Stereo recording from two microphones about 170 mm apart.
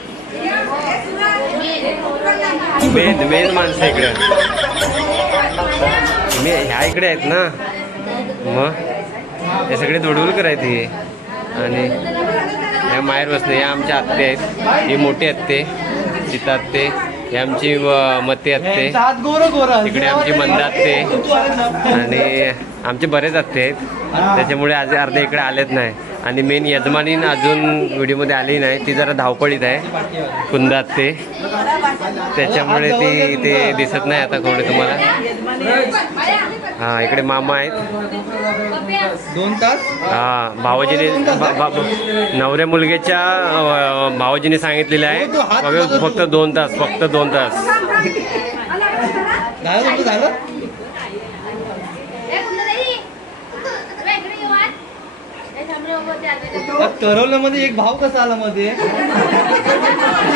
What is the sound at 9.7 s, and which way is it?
A man's voice, 10° right (ahead or behind).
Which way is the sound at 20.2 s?
5° right (ahead or behind).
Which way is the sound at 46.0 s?
10° right (ahead or behind).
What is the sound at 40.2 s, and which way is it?
A man's voice, 15° right (ahead or behind).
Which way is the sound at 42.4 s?
10° right (ahead or behind).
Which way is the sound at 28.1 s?
20° right (ahead or behind).